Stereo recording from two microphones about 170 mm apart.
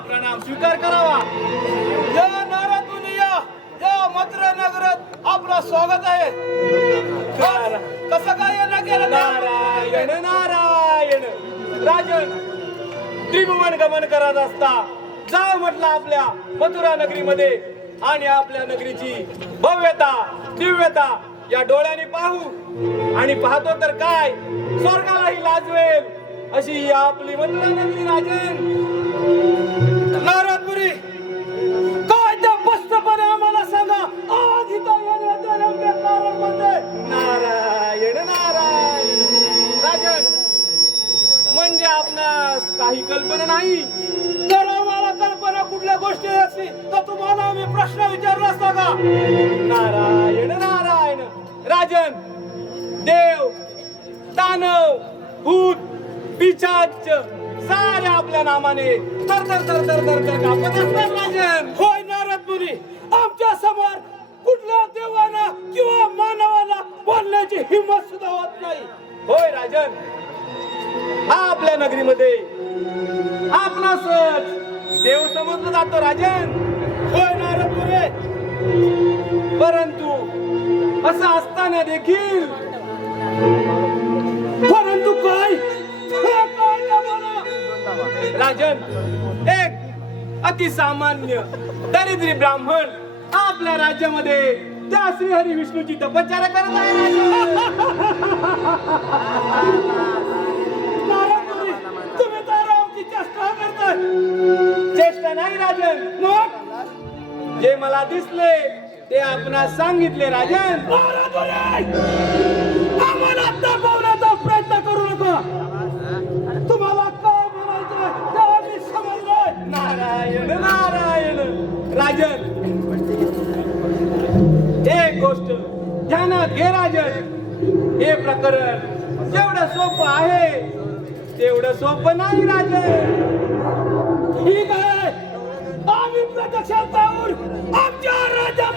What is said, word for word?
प्रणाम स्वीकार करावा. या नारातून या या मथुरा नगरात आपलं स्वागत आहे. कसं काय येणं केलं? नारायण नारायण. राजन त्रिभुवन गमन करत असता जा म्हटलं आपल्या मथुरा नगरीमध्ये आणि आपल्या नगरीची भव्यता दिव्यता या डोळ्याने पाहू. आणि पाहतो तर काय स्वर्गालाही लाजवेल अशी ही आपली मथुरा नगरी. राजन नारायणपुरी काय त्या स्पष्टपणे आम्हाला सांगा. आज इथं येण्याचं नेमके कारण म्हणजे? नारायण नारायण. राजन म्हणजे आपणास काही कल्पना नाही. जर आम्हाला कल्पना कुठल्या गोष्टी असती तर तुम्हाला आम्ही प्रश्न विचारला असता का? नारायण नारायण. राजन देव दानव भूत पिशाच सारे आपल्या नामाने तर तर तर तर तर तर कापत असतात. राजन होय नारदमुनी, आमच्या समोर कुठल्या देवाला किंवा मानवाला बोलण्याची हिंमत सुद्धा होत नाही. होय राजन आपल्या नगरीमध्ये आपणासच देव समजलं जातो. राजन होय नारदमुनी, परंतु असं असताना देखील परंतु काय राजन एक अतिसामान्य दरिद्री ब्राह्मण आपल्या राज्यामध्ये त्या श्री हरी विष्णूची तपश्चर्या करत आहे. तुम्ही तर रामची चेष्टा करताय. चेष्टा नाही राजन, मग जे मला दिसले ते आपणास सांगितले. राजन आम्हाला दाखवण्याचा प्रयत्न करू नका. तुम्हाला काय म्हणायचं ते आम्ही समजलोय. नारायण नारायण. राजन एक गोष्ट ध्यानात घे राजन, हे प्रकरण जेवढं सोपं आहे तेवढं सोपं नाही. राजन ठीक आहे, आम्ही प्रत्यक्षात जाऊन आमच्या राजा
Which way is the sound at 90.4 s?
Centre (ahead or behind).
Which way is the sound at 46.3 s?
Centre (ahead or behind).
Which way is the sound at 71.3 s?
5° left (ahead or behind).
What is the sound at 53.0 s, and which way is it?
A man's voice, centre (ahead or behind).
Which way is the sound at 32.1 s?
Centre (ahead or behind).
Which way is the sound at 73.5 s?
5° left (ahead or behind).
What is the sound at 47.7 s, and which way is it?
Music, centre (ahead or behind).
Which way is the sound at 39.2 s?
5° right (ahead or behind).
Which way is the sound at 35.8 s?
20° right (ahead or behind).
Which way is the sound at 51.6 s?
5° left (ahead or behind).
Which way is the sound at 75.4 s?
5° left (ahead or behind).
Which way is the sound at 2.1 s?
Centre (ahead or behind).